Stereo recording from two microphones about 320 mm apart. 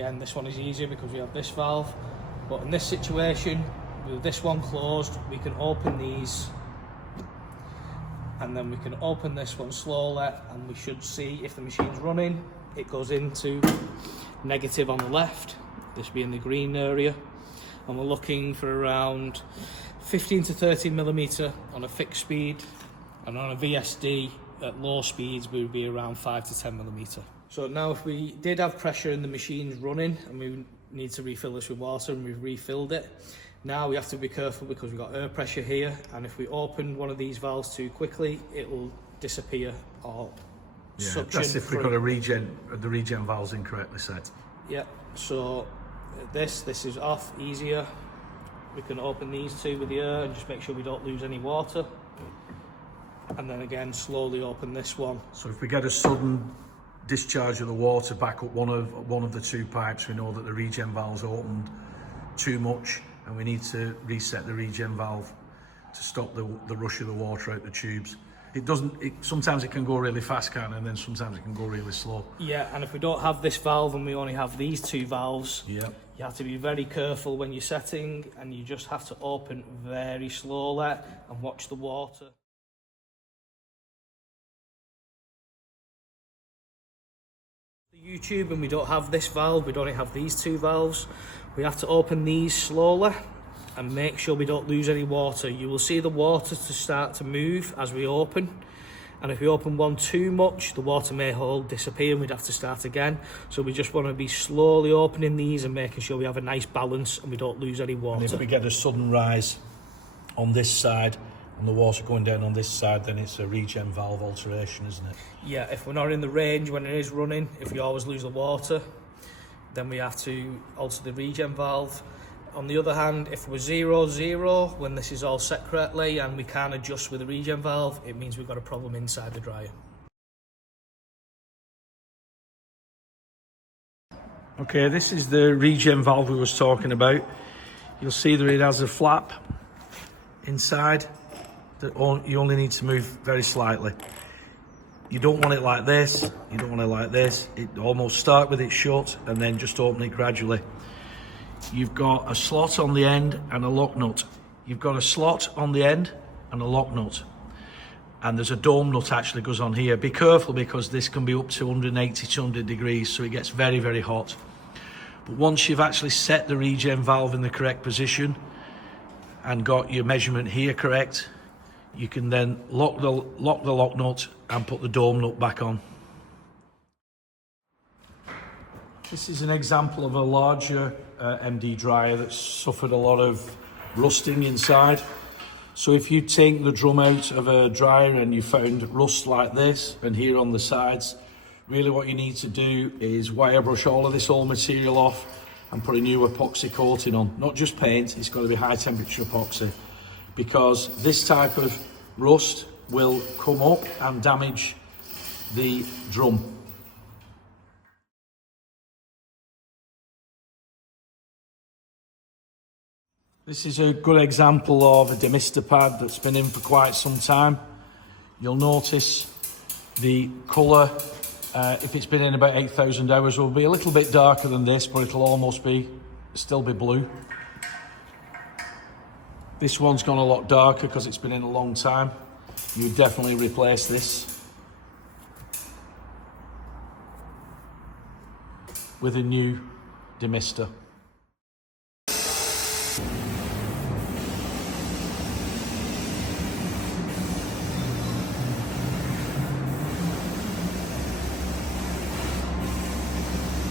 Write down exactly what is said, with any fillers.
And this one is easier because we have this valve, but in this situation with this one closed, we can open these and then we can open this one slowly and we should see if the machine's running. It goes into negative on the left, this being the green area, and we're looking for around fifteen to thirty millimeter on a fixed speed, and on a V S D at low speeds we would be around five to ten millimeter. So now if we did have pressure and the machine's running and we need to refill this with water and we've refilled it, now we have to be careful because we've got air pressure here, and if we open one of these valves too quickly it will disappear or yeah, suction. That's if we've got a regen, the regen valve's incorrectly set. Yeah, so this, this is off, easier. We can open these two with the air and just make sure we don't lose any water. And then again, slowly open this one. So if we get a sudden discharge of the water back up one of one of the two pipes, we know that the regen valve's opened too much and we need to reset the regen valve to stop the, the rush of the water out the tubes. It doesn't, it, sometimes it can go really fast, can't it? And then sometimes it can go really slow. Yeah, and if we don't have this valve and we only have these two valves, yeah, you have to be very careful when you're setting, and you just have to open very slowly and watch the water. The YouTube, and we don't have this valve, we only have these two valves, we have to open these slowly and make sure we don't lose any water. You will see the water to start to move as we open, and if we open one too much, the water may hold disappear and we'd have to start again. So we just want to be slowly opening these and making sure we have a nice balance and we don't lose any water. And if we get a sudden rise on this side and the water going down on this side, then it's a regen valve alteration, isn't it? Yeah, if we're not in the range when it is running, if we always lose the water, then we have to alter the regen valve. On the other hand, if we're zero zero when this is all set correctly and we can't adjust with the regen valve, it means we've got a problem inside the dryer. Okay, this is the regen valve we was talking about. You'll see that it has a flap inside that you only need to move very slightly. You don't want it like this, you don't want it like this. It almost start with it shut and then just open it gradually. You've got a slot on the end and a lock nut. You've got a slot on the end and a lock nut. And there's a dome nut actually goes on here. Be careful because this can be up to one hundred eighty to one hundred degrees, so it gets very, very hot. But once you've actually set the regen valve in the correct position and got your measurement here correct, you can then lock the, lock the lock nut and put the dome nut back on. This is an example of a larger uh, M D dryer that's suffered a lot of rusting inside. So if you take the drum out of a dryer and you found rust like this and here on the sides, really what you need to do is wire brush all of this old material off and put a new epoxy coating on. Not just paint, it's got to be high temperature epoxy, because this type of rust will come up and damage the drum. This is a good example of a demister pad that's been in for quite some time. You'll notice the colour, uh, if it's been in about eight thousand hours, will be a little bit darker than this, but it'll almost be, still be blue. This one's gone a lot darker because it's been in a long time. You would definitely replace this with a new demister.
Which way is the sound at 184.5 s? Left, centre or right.
Centre.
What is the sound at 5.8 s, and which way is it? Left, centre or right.
Speech, centre.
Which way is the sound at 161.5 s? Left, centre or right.
Centre.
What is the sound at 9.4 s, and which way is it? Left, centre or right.
Speech, centre.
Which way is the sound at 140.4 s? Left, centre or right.
Centre.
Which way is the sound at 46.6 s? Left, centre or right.
Centre.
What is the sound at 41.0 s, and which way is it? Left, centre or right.
A man's voice, centre.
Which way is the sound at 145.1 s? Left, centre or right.
Centre.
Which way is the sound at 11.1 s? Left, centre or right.
Centre.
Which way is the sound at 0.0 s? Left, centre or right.
Centre.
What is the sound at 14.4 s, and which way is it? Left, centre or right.
Speech, centre.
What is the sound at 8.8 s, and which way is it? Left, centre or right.
Speech, centre.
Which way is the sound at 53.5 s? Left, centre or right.
Centre.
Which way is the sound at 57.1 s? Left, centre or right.
Centre.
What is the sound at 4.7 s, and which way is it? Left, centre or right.
Speech, centre.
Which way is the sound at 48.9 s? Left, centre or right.
Centre.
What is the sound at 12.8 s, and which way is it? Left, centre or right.
Speech, centre.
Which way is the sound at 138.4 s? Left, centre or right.
Centre.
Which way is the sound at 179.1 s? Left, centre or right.
Centre.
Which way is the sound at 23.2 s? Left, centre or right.
Right.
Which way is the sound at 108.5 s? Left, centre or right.
Right.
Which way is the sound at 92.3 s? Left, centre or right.
Centre.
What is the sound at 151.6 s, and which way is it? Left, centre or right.
A man's voice, centre.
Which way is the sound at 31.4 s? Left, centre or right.
Centre.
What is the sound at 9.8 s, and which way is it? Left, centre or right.
Speech, centre.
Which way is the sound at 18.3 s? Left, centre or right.
Right.